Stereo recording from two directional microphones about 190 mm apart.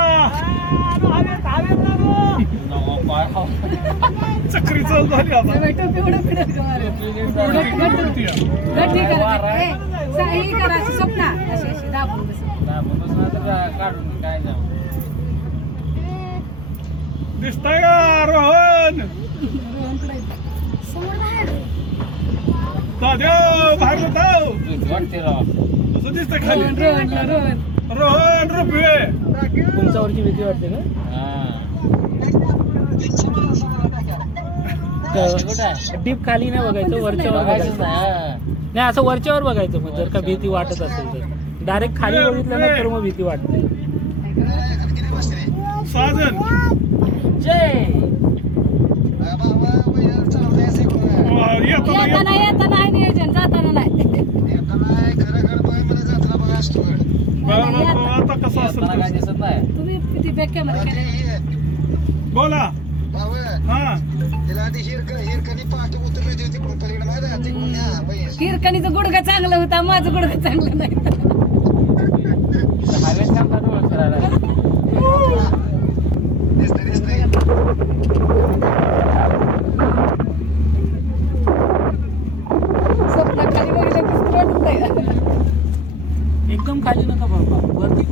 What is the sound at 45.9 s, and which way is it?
Speech, 55° right (ahead or behind).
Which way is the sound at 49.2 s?
65° right (ahead or behind).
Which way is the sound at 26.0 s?
50° right (ahead or behind).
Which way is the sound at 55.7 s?
45° right (ahead or behind).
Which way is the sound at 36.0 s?
10° right (ahead or behind).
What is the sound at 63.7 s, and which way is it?
Speech, 55° right (ahead or behind).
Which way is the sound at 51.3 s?
40° right (ahead or behind).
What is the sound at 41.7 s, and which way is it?
Speech, 5° left (ahead or behind).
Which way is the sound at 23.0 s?
50° right (ahead or behind).